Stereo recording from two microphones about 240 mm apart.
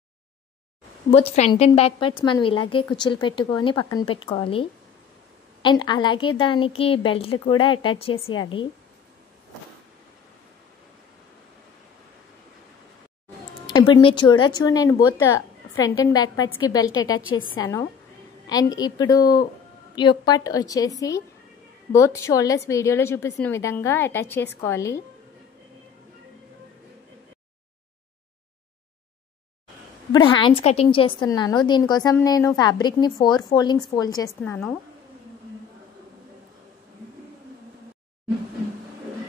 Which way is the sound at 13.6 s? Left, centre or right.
Centre.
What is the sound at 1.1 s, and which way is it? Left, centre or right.
A woman's voice, left.